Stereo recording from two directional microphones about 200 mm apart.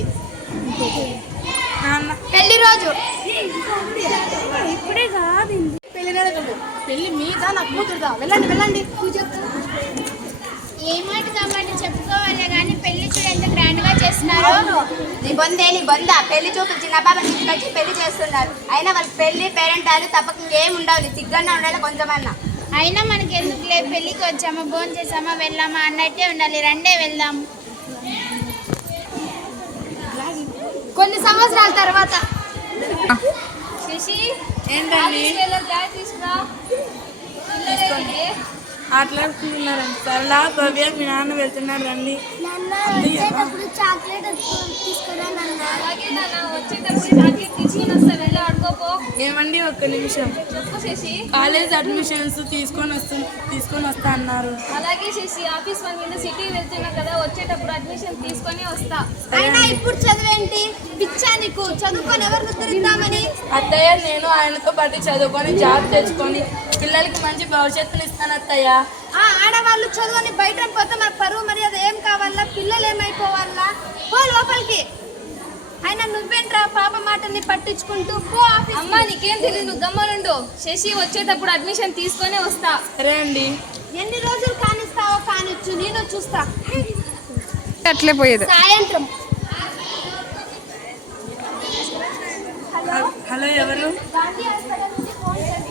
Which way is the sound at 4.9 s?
45° left (ahead or behind).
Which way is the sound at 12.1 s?
10° right (ahead or behind).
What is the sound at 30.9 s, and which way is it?
Speech, 20° right (ahead or behind).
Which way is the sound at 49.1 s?
15° right (ahead or behind).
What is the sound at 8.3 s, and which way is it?
A woman's voice, 5° left (ahead or behind).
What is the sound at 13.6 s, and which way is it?
A woman's voice, 10° right (ahead or behind).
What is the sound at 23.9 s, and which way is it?
A woman's voice, 5° right (ahead or behind).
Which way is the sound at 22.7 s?
5° right (ahead or behind).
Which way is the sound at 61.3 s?
10° right (ahead or behind).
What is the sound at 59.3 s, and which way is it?
A woman's voice, 10° right (ahead or behind).